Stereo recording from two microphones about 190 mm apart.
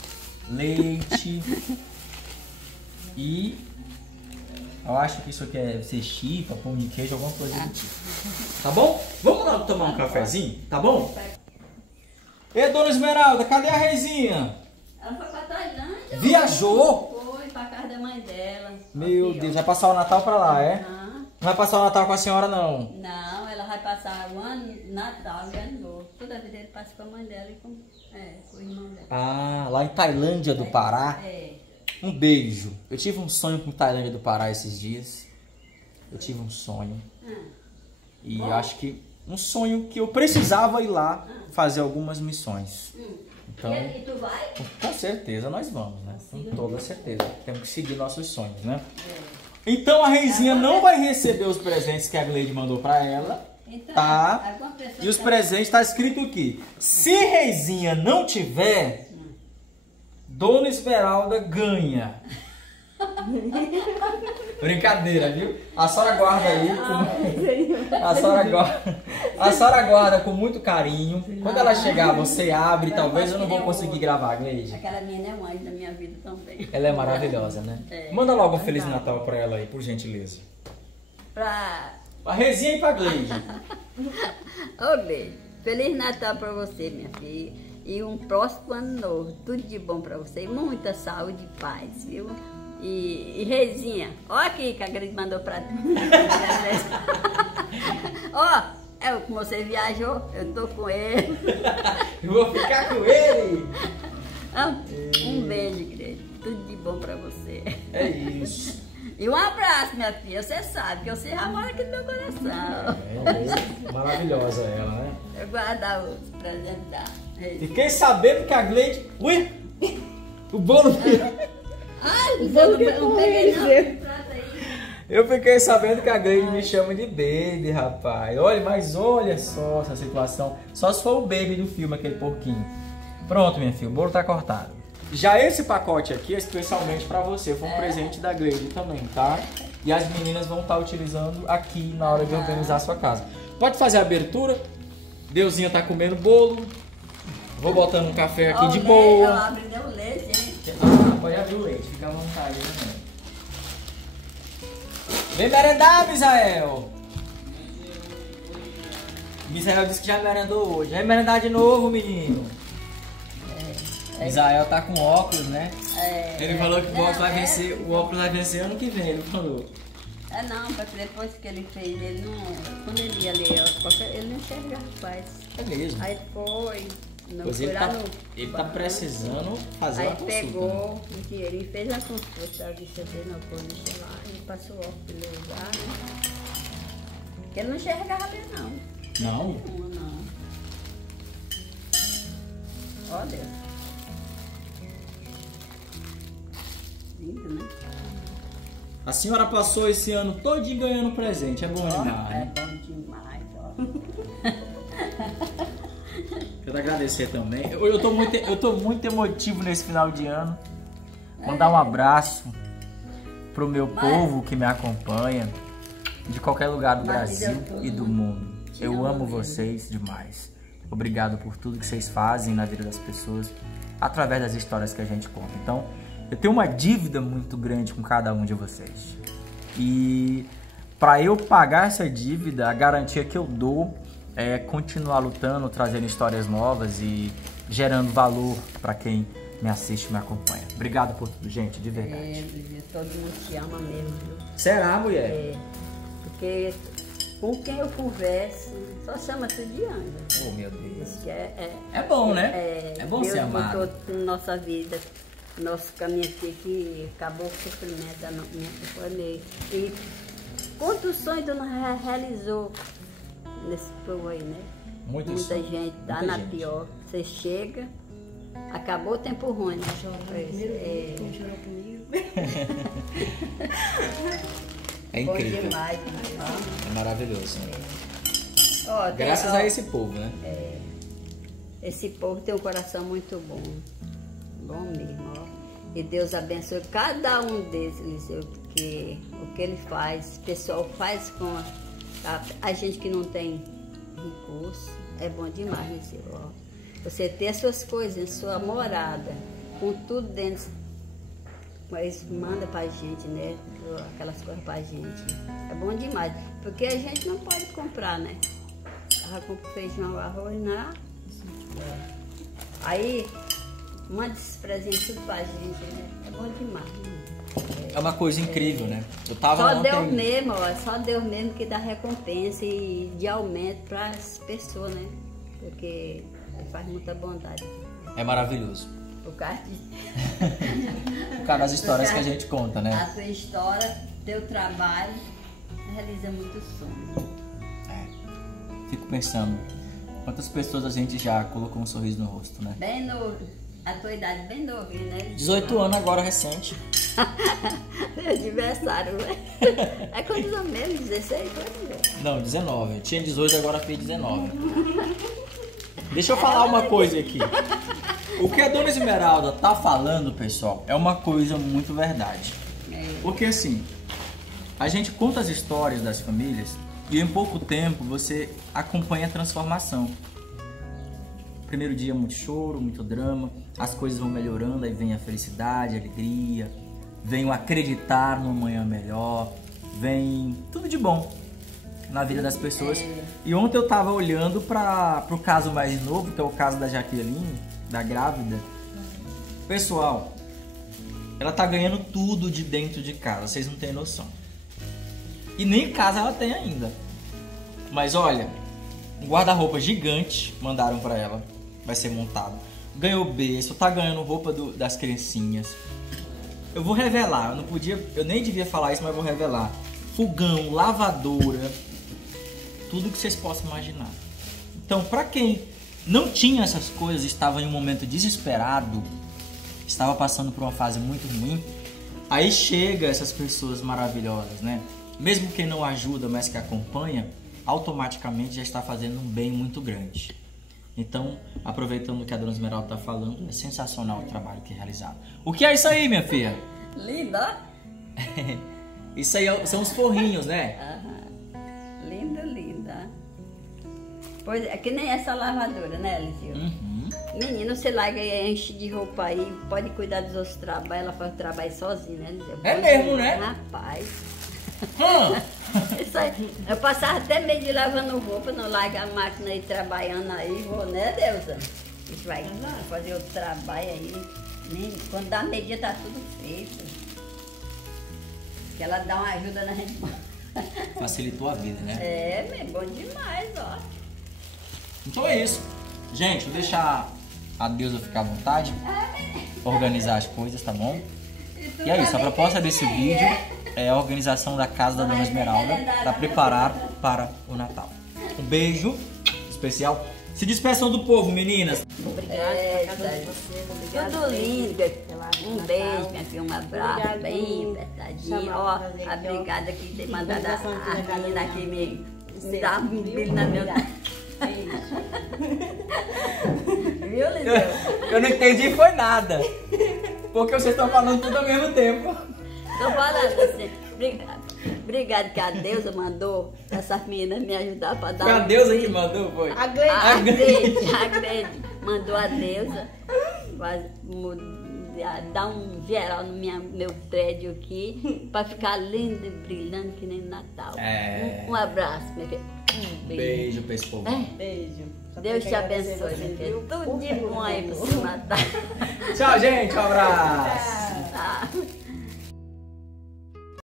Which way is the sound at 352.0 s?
40° left (ahead or behind).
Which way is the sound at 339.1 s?
15° left (ahead or behind).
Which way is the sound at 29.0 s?
50° left (ahead or behind).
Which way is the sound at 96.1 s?
30° right (ahead or behind).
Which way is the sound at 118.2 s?
30° right (ahead or behind).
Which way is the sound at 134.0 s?
5° right (ahead or behind).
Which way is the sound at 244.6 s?
55° left (ahead or behind).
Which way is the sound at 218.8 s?
10° left (ahead or behind).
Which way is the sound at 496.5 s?
5° right (ahead or behind).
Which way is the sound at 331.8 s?
15° left (ahead or behind).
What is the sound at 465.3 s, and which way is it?
Speech, 10° left (ahead or behind).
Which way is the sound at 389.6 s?
15° left (ahead or behind).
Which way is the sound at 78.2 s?
55° left (ahead or behind).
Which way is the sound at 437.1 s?
15° right (ahead or behind).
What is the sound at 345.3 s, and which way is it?
Speech, 50° left (ahead or behind).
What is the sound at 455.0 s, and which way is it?
Speech, 60° left (ahead or behind).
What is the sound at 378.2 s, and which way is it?
Speech, 10° left (ahead or behind).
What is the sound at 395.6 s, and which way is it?
Speech, 10° left (ahead or behind).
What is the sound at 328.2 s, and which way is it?
Speech, 40° left (ahead or behind).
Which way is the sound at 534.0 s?
5° left (ahead or behind).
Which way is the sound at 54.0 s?
15° left (ahead or behind).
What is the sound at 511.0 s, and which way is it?
A man's voice, 25° right (ahead or behind).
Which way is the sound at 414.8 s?
10° left (ahead or behind).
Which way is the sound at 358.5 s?
60° left (ahead or behind).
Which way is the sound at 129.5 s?
5° right (ahead or behind).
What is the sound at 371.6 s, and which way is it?
Speech, 5° left (ahead or behind).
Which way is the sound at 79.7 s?
75° left (ahead or behind).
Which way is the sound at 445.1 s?
15° right (ahead or behind).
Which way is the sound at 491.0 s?
35° left (ahead or behind).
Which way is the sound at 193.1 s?
10° left (ahead or behind).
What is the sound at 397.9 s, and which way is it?
Speech, 5° left (ahead or behind).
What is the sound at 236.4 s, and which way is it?
Speech, 5° left (ahead or behind).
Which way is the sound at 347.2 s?
10° left (ahead or behind).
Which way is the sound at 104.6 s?
10° left (ahead or behind).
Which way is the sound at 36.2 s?
15° left (ahead or behind).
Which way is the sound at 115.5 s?
15° left (ahead or behind).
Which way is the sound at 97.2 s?
15° left (ahead or behind).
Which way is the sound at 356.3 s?
10° left (ahead or behind).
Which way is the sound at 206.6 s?
60° left (ahead or behind).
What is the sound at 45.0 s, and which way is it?
Speech, 10° left (ahead or behind).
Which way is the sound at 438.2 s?
60° left (ahead or behind).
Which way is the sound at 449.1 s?
10° left (ahead or behind).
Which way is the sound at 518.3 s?
35° right (ahead or behind).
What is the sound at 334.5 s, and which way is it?
Speech, 40° right (ahead or behind).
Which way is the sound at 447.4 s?
10° left (ahead or behind).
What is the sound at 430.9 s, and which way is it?
A man's voice, 10° left (ahead or behind).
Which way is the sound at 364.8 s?
5° left (ahead or behind).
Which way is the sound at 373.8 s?
5° left (ahead or behind).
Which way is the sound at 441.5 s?
10° right (ahead or behind).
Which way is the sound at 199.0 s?
75° left (ahead or behind).